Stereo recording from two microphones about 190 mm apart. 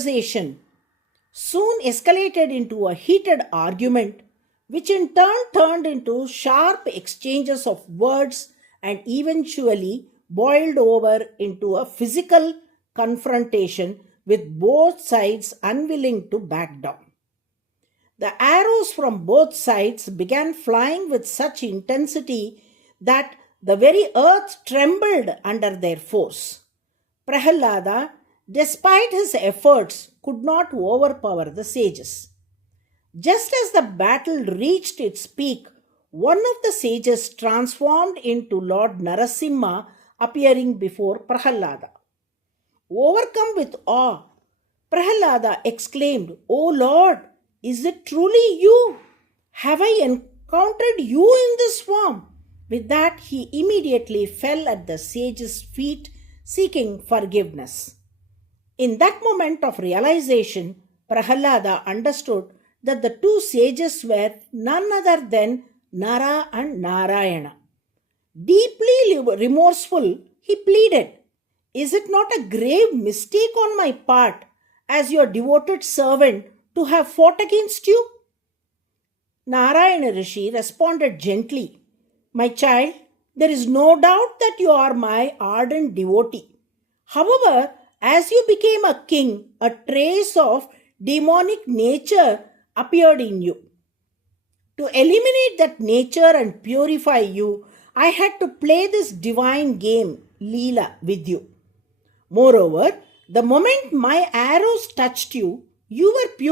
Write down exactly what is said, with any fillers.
conversation soon escalated into a heated argument, which in turn turned into sharp exchanges of words and eventually boiled over into a physical confrontation with both sides unwilling to back down. The arrows from both sides began flying with such intensity that the very earth trembled under their force. Prahalada, despite his efforts, could not overpower the sages. Just as the battle reached its peak, one of the sages transformed into Lord Narasimha, appearing before Prahalada. Overcome with awe, Prahalada exclaimed, "O Lord, is it truly you? Have I encountered you in this form?" With that, he immediately fell at the sage's feet, seeking forgiveness. In that moment of realization, Prahalada understood that the two sages were none other than Nara and Narayana. Deeply remorseful, he pleaded, "Is it not a grave mistake on my part, as your devoted servant, to have fought against you?" Narayana Rishi responded gently, "My child, there is no doubt that you are my ardent devotee. However, as you became a king, a trace of demonic nature appeared in you. To eliminate that nature and purify you, I had to play this divine game, Leela, with you. Moreover, the moment my arrows touched you, you were pure.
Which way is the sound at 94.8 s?
40° right (ahead or behind).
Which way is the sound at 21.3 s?
40° right (ahead or behind).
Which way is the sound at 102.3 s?
40° right (ahead or behind).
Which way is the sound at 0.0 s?
40° right (ahead or behind).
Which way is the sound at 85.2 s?
40° right (ahead or behind).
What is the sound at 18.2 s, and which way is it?
Speech, 40° right (ahead or behind).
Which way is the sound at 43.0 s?
40° right (ahead or behind).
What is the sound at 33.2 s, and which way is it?
A woman's voice, 40° right (ahead or behind).